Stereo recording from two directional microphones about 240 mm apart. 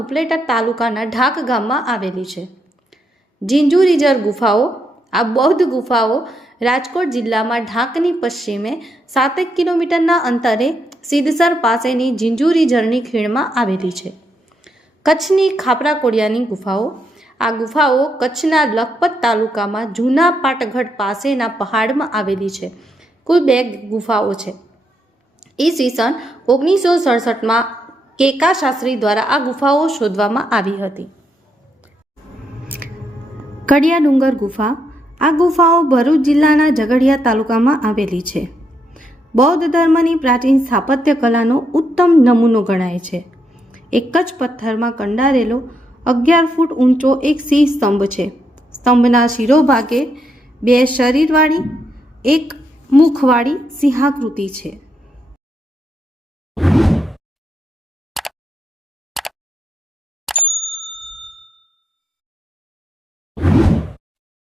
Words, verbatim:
ઉપલેટા તાલુકાના ઢાક ગામમાં આવેલી છે. ઝિંઝુરીઝર ગુફાઓ. આ બૌદ્ધ ગુફાઓ રાજકોટ જિલ્લામાં ઢાકની પશ્ચિમે સાતેક કિલોમીટરના અંતરે સિદ્ધસર પાસેની ઝિંઝુરીઝરની ખીણમાં આવેલી છે. કચ્છની ખાપરાકોડિયાની ગુફાઓ. આ ગુફાઓ કચ્છના લખપત તાલુકામાં જૂના પાટગઢ પાસેના પહાડમાં આવેલી છે. કુલ બે ગુફાઓ છે. ઈસવીસન ઓગણીસો સડસઠમાં કેકા શાસ્ત્રી દ્વારા આ ગુફાઓ શોધવામાં આવી હતી. કડિયા ડુંગર ગુફા. આ ગુફાઓ ભરૂચ જિલ્લાના ઝઘડિયા તાલુકામાં આવેલી છે. બૌદ્ધ ધર્મની પ્રાચીન સ્થાપત્ય કલાનો ઉત્તમ નમૂનો ગણાય છે. એક જ પથ્થરમાં કંડારેલો અગિયાર ફૂટ ઊંચો એક સિંહ સ્તંભ છે. સ્તંભના શિરોભાગે બે શરીરવાળી એક મુખવાળી સિંહાકૃતિ છે.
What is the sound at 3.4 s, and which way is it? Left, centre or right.
A woman's voice, centre.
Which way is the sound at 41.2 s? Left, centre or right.
Centre.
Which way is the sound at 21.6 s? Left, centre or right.
Centre.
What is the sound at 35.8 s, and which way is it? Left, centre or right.
A woman's voice, right.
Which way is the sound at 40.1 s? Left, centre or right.
Right.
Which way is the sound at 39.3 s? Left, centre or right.
Centre.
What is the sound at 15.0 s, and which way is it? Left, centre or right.
A woman's voice, centre.